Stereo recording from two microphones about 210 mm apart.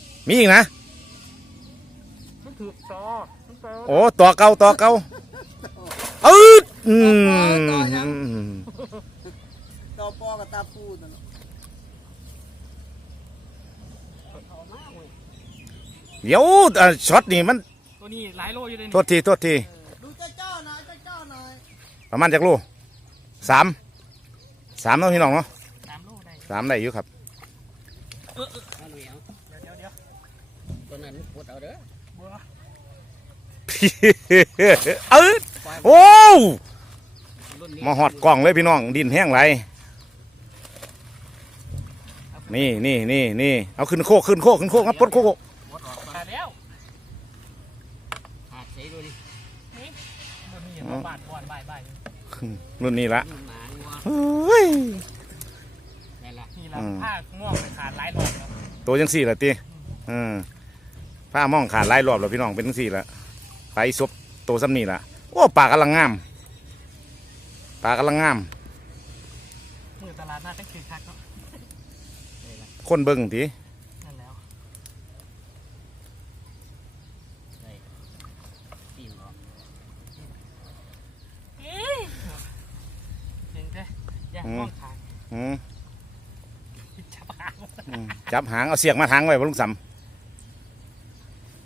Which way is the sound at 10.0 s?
25° left (ahead or behind).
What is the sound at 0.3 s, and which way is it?
Speech, centre (ahead or behind).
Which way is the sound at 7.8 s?
25° left (ahead or behind).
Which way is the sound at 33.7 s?
Centre (ahead or behind).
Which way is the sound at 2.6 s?
5° right (ahead or behind).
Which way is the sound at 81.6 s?
5° right (ahead or behind).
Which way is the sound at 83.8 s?
5° right (ahead or behind).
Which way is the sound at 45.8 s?
Centre (ahead or behind).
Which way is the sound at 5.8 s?
Centre (ahead or behind).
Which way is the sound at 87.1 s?
5° right (ahead or behind).